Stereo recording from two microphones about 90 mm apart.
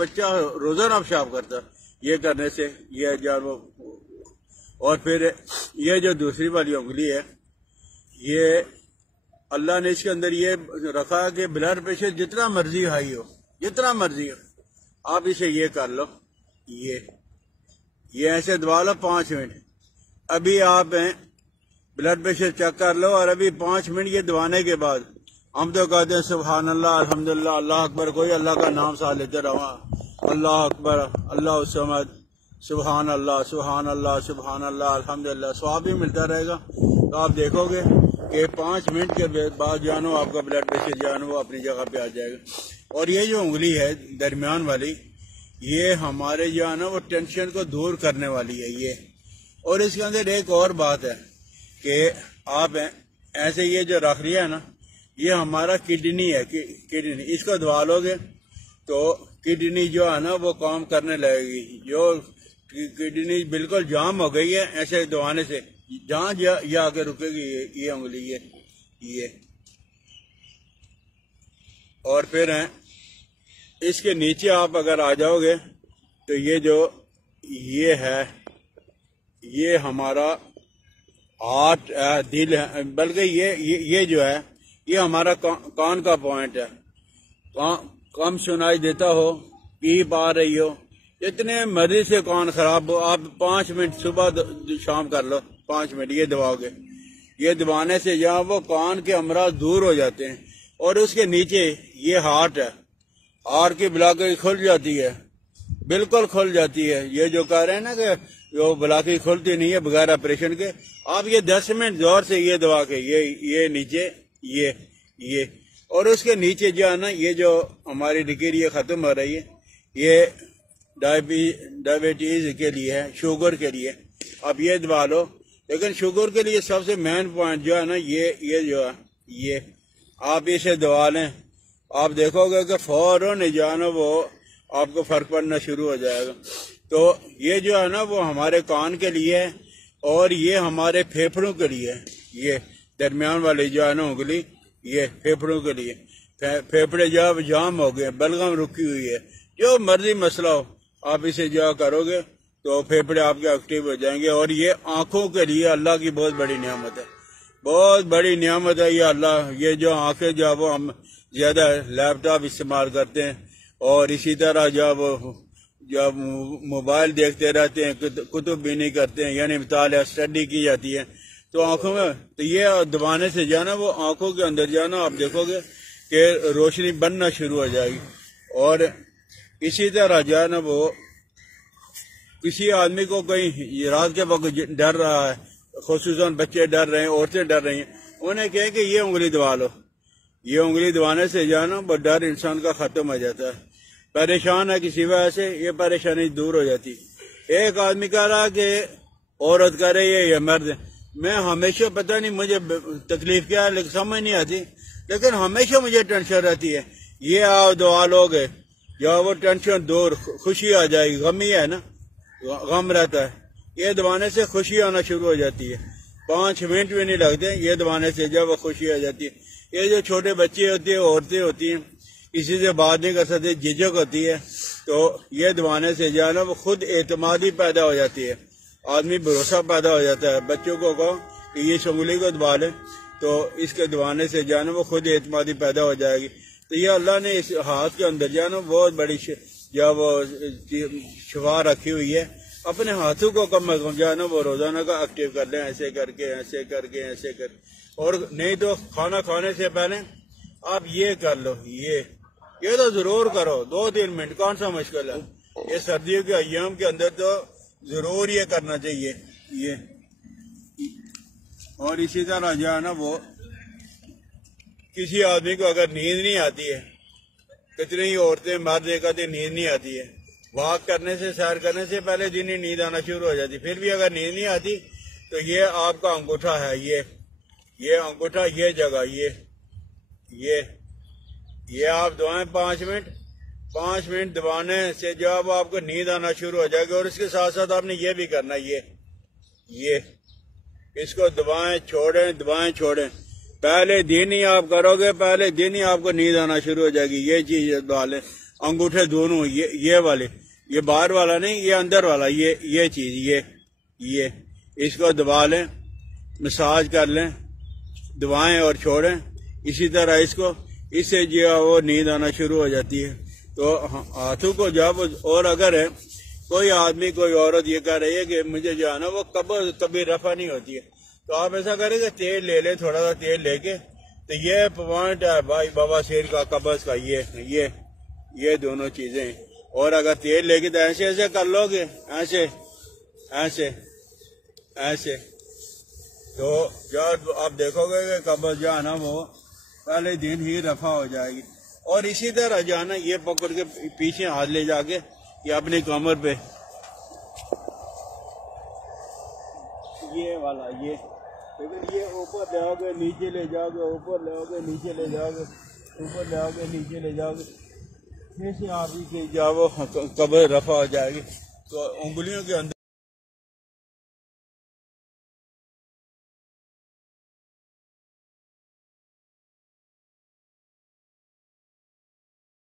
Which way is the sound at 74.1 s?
15° right (ahead or behind).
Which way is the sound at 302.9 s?
15° right (ahead or behind).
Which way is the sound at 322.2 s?
5° right (ahead or behind).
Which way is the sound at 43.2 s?
35° right (ahead or behind).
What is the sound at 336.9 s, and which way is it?
A man's voice, centre (ahead or behind).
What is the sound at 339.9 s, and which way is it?
A man's voice, 15° left (ahead or behind).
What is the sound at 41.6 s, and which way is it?
A man's voice, 35° right (ahead or behind).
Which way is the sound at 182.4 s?
15° right (ahead or behind).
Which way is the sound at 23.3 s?
30° right (ahead or behind).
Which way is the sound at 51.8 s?
35° right (ahead or behind).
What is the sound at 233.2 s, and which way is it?
A man's voice, 25° right (ahead or behind).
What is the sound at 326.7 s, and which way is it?
A man's voice, 5° right (ahead or behind).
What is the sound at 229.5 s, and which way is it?
A man's voice, 25° right (ahead or behind).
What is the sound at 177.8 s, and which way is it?
A man's voice, 5° right (ahead or behind).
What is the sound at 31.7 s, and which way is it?
A man's voice, 25° right (ahead or behind).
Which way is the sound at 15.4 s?
20° right (ahead or behind).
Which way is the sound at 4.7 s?
20° right (ahead or behind).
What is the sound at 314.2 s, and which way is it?
A man's voice, 20° right (ahead or behind).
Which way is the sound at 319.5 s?
15° right (ahead or behind).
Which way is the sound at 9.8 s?
20° right (ahead or behind).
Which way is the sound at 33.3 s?
25° right (ahead or behind).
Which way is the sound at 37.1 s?
25° right (ahead or behind).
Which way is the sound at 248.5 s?
20° right (ahead or behind).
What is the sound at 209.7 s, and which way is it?
A man's voice, 25° right (ahead or behind).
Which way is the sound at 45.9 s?
30° right (ahead or behind).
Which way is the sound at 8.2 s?
20° right (ahead or behind).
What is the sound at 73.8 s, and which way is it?
Speech, 5° right (ahead or behind).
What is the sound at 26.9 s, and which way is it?
A man's voice, 25° right (ahead or behind).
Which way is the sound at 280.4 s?
5° right (ahead or behind).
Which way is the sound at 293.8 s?
20° right (ahead or behind).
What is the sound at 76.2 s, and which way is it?
A man's voice, 15° right (ahead or behind).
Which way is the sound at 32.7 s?
40° right (ahead or behind).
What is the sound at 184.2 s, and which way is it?
A man's voice, 20° right (ahead or behind).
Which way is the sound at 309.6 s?
20° right (ahead or behind).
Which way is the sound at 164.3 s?
5° right (ahead or behind).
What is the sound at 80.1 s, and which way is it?
A man's voice, centre (ahead or behind).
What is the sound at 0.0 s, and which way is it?
A man's voice, 25° right (ahead or behind).